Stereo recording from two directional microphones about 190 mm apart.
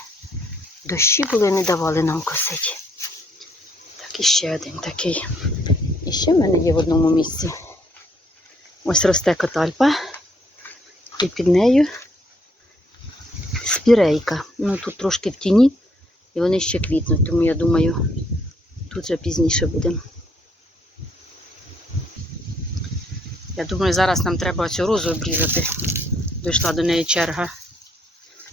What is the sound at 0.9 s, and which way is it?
Speech, 15° left (ahead or behind).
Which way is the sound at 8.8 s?
5° left (ahead or behind).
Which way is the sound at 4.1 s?
Centre (ahead or behind).